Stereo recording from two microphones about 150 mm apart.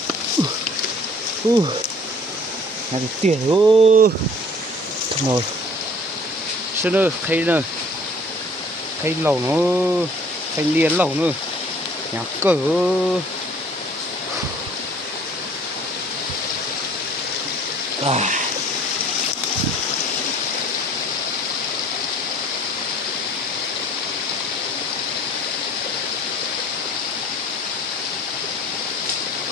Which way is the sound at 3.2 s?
50° right (ahead or behind).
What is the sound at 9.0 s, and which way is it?
Speech, 15° right (ahead or behind).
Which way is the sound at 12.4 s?
15° right (ahead or behind).